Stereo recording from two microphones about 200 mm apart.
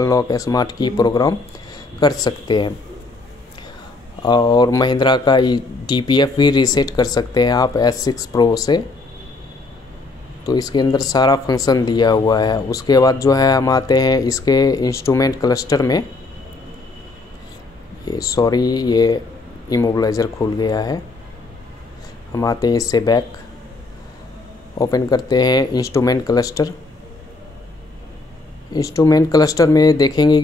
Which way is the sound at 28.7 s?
15° left (ahead or behind).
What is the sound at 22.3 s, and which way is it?
Speech, 15° left (ahead or behind).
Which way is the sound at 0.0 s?
15° left (ahead or behind).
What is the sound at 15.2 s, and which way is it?
Speech, 15° left (ahead or behind).